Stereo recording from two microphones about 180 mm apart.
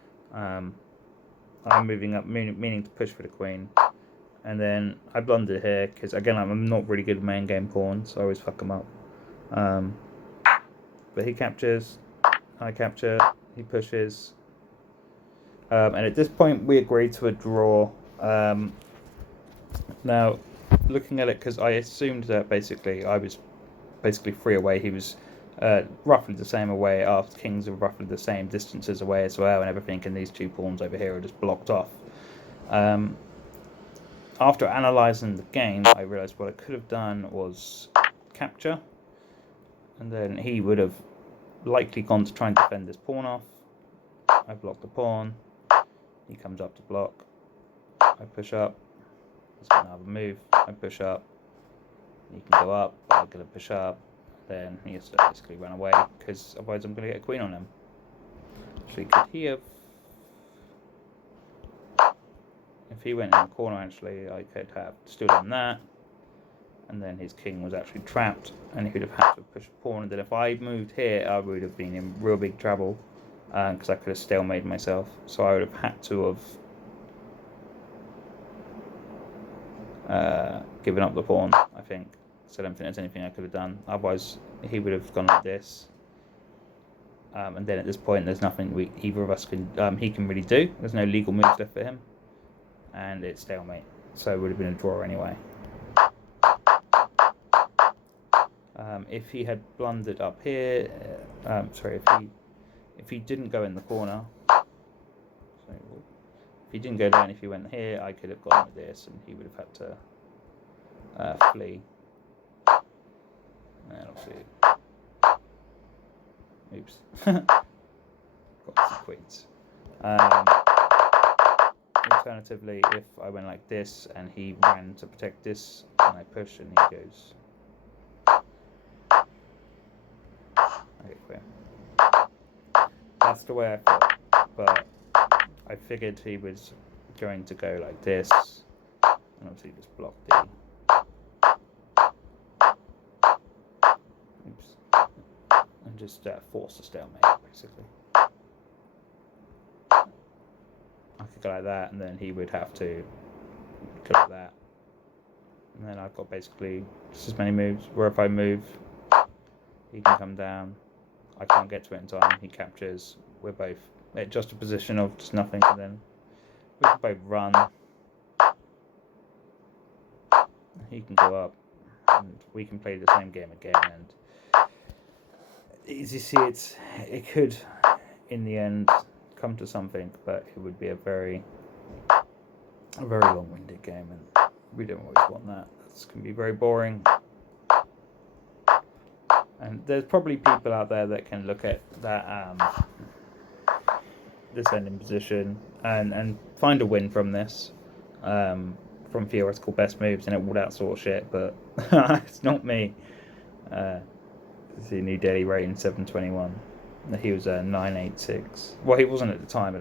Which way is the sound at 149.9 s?
65° left (ahead or behind).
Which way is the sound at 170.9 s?
5° left (ahead or behind).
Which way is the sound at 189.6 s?
5° left (ahead or behind).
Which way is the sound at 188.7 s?
60° left (ahead or behind).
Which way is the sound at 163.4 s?
Centre (ahead or behind).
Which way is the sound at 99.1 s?
5° right (ahead or behind).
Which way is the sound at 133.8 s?
85° left.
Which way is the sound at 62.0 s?
65° left (ahead or behind).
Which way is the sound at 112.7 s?
70° left (ahead or behind).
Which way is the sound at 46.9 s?
5° left (ahead or behind).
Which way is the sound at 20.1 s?
10° left (ahead or behind).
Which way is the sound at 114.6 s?
70° left (ahead or behind).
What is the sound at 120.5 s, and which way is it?
Music, 75° left (ahead or behind).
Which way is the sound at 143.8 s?
65° left (ahead or behind).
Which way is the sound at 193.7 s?
75° left (ahead or behind).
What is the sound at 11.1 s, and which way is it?
Speech, 15° left (ahead or behind).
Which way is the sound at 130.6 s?
65° left (ahead or behind).